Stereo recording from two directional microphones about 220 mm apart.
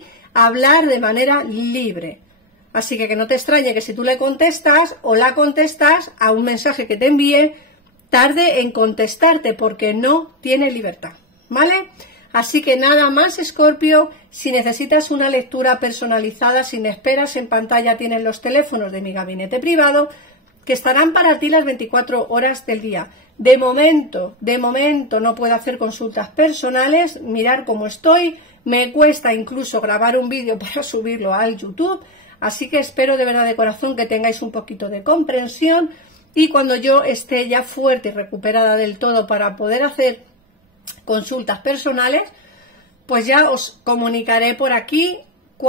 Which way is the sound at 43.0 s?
40° left (ahead or behind).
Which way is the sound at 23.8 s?
35° left (ahead or behind).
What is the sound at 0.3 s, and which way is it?
Speech, 45° left (ahead or behind).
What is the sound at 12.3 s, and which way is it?
Speech, 40° left (ahead or behind).